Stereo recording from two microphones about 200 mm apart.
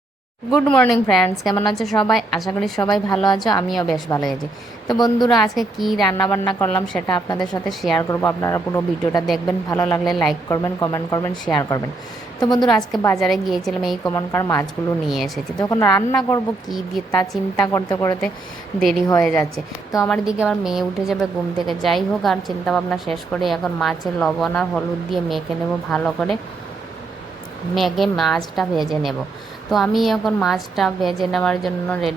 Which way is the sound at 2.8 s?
15° left (ahead or behind).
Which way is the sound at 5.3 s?
Centre (ahead or behind).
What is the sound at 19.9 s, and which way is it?
A woman's voice, centre (ahead or behind).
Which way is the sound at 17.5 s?
15° left (ahead or behind).